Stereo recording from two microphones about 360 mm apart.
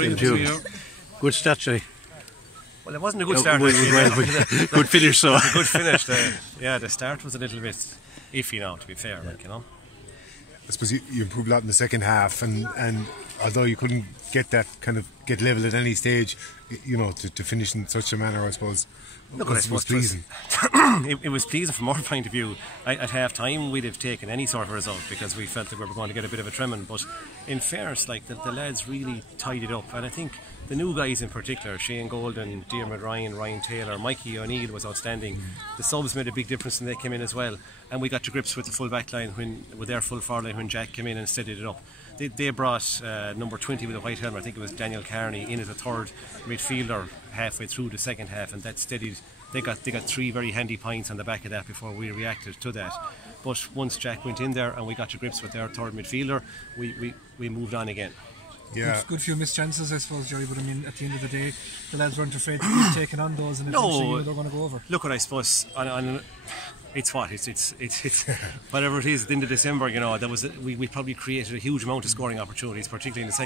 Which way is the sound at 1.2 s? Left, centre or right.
Centre.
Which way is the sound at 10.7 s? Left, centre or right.
Left.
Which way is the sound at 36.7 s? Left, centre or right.
Centre.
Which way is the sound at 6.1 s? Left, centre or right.
Left.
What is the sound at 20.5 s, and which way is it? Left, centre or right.
Speech, centre.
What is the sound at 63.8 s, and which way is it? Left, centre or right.
Speech, centre.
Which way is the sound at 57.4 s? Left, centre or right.
Centre.